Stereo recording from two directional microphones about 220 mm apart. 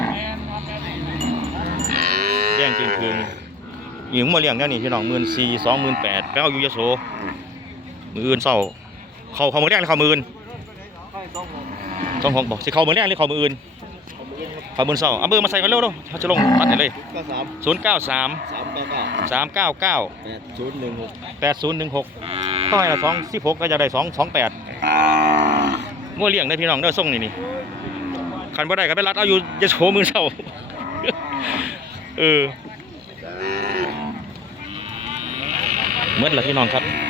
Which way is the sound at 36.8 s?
45° right (ahead or behind).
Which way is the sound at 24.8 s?
55° right (ahead or behind).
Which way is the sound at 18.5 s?
50° right (ahead or behind).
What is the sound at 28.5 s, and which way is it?
Speech, 10° right (ahead or behind).